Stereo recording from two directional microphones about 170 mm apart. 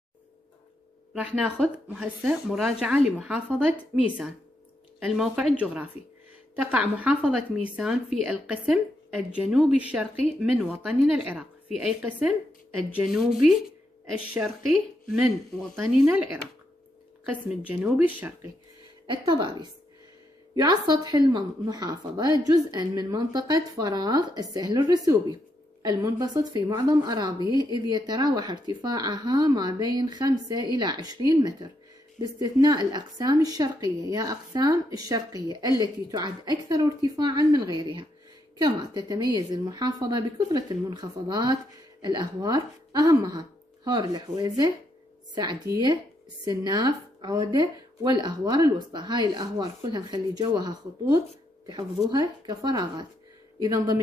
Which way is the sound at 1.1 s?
5° right (ahead or behind).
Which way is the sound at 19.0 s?
30° right (ahead or behind).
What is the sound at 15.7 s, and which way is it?
A woman's voice, 15° right (ahead or behind).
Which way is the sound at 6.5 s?
10° right (ahead or behind).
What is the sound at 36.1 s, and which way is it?
A woman's voice, 25° right (ahead or behind).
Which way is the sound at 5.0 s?
5° right (ahead or behind).